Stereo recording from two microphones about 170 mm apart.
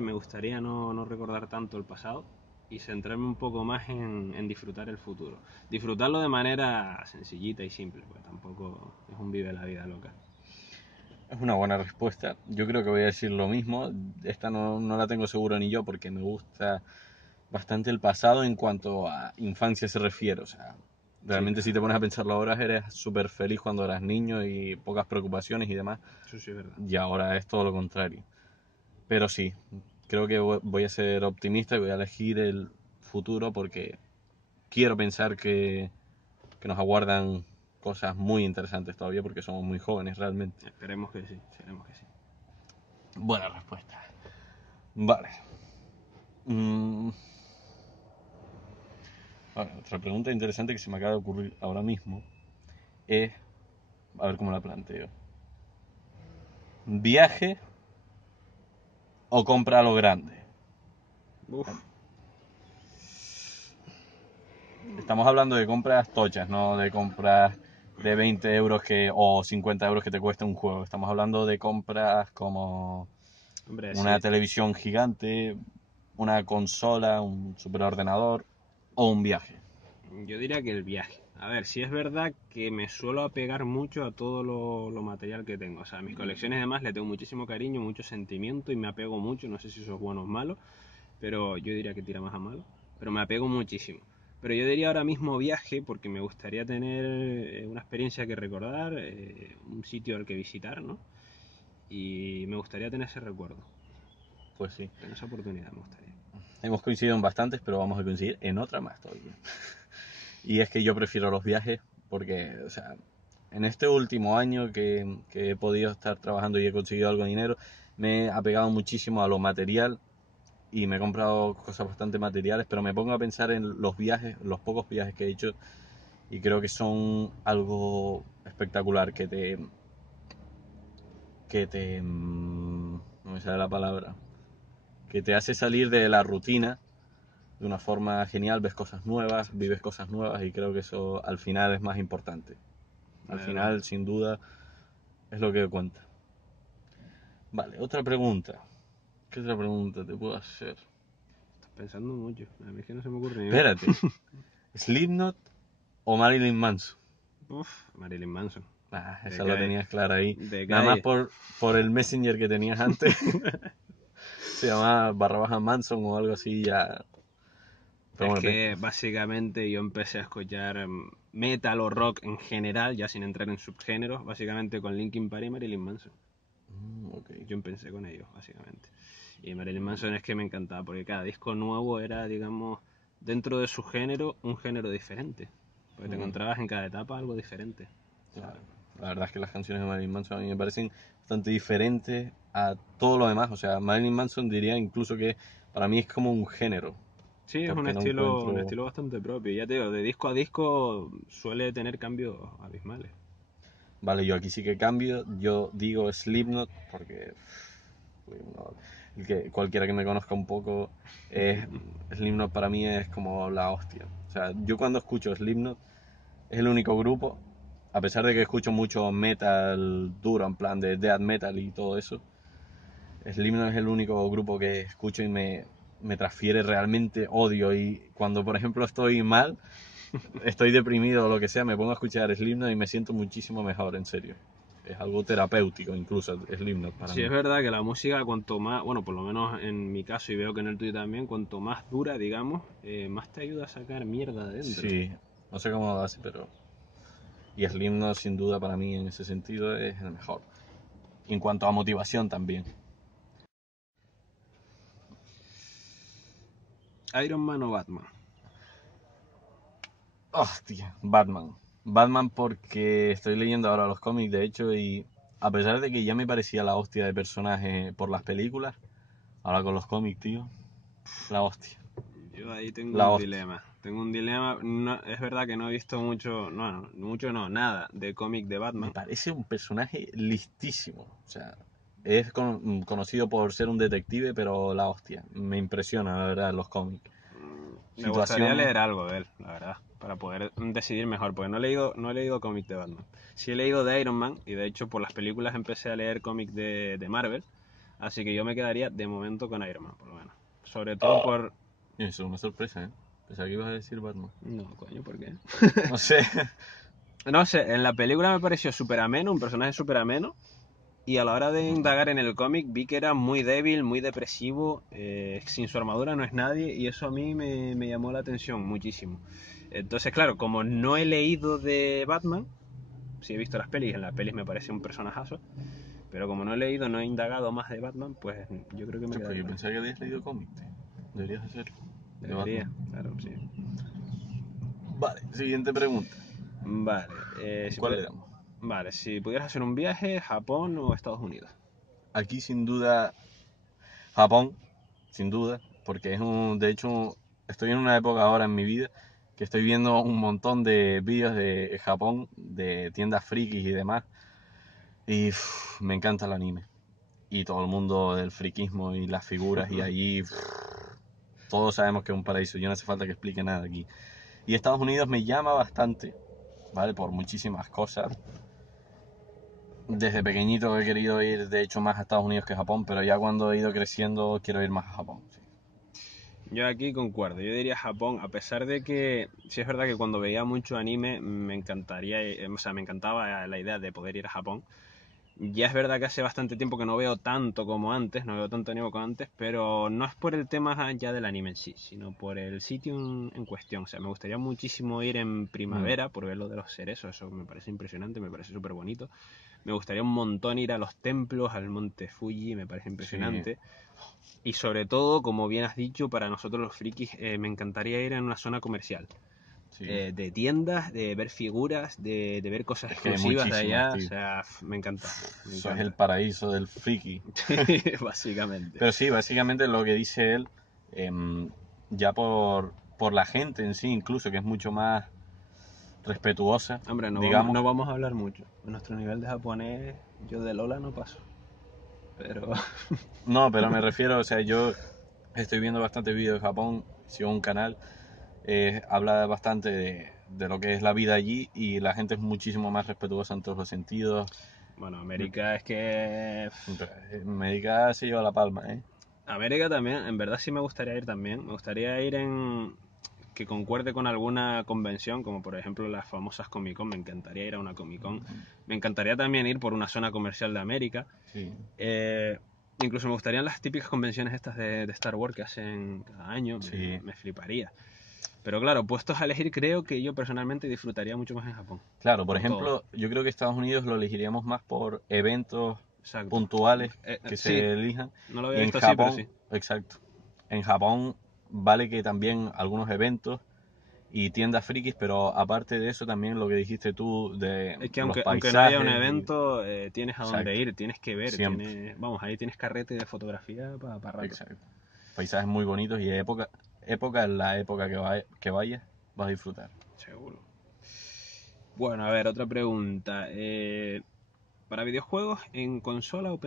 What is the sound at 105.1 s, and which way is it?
Speech, 10° left (ahead or behind).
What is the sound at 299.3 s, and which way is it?
Speech, 15° left (ahead or behind).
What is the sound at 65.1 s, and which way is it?
A man's voice, 15° right (ahead or behind).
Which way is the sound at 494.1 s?
15° right (ahead or behind).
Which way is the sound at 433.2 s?
15° right (ahead or behind).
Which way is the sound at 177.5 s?
10° left (ahead or behind).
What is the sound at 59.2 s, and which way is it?
A man's voice, 15° right (ahead or behind).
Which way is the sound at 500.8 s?
15° left (ahead or behind).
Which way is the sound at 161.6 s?
15° right (ahead or behind).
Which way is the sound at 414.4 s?
15° left (ahead or behind).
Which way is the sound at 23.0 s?
15° right (ahead or behind).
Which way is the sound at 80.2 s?
15° left (ahead or behind).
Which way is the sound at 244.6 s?
15° right (ahead or behind).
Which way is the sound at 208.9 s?
15° right (ahead or behind).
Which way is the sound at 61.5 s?
15° left (ahead or behind).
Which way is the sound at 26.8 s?
15° right (ahead or behind).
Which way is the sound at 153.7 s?
10° left (ahead or behind).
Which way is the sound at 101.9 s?
15° left (ahead or behind).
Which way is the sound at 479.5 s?
15° right (ahead or behind).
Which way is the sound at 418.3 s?
15° right (ahead or behind).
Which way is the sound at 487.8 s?
10° left (ahead or behind).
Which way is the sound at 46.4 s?
20° right (ahead or behind).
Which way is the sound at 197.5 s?
10° left (ahead or behind).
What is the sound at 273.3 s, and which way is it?
Speech, 10° left (ahead or behind).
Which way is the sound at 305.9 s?
15° right (ahead or behind).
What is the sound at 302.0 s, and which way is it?
A man's voice, 15° right (ahead or behind).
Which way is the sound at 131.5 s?
20° right (ahead or behind).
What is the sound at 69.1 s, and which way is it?
Speech, 15° right (ahead or behind).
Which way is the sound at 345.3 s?
15° right (ahead or behind).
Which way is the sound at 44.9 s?
15° right (ahead or behind).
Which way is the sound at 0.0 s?
15° left (ahead or behind).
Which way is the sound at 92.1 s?
15° left (ahead or behind).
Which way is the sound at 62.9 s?
15° left (ahead or behind).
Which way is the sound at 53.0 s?
15° right (ahead or behind).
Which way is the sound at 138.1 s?
15° right (ahead or behind).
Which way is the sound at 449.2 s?
15° left (ahead or behind).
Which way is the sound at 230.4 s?
15° right (ahead or behind).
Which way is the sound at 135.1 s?
15° right (ahead or behind).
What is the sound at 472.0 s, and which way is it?
Speech, 15° right (ahead or behind).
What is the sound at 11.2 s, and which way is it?
Speech, 15° right (ahead or behind).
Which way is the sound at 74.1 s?
15° right (ahead or behind).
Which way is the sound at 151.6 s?
15° left (ahead or behind).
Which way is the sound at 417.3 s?
10° left (ahead or behind).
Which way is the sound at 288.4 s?
10° left (ahead or behind).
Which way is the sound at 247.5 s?
20° right (ahead or behind).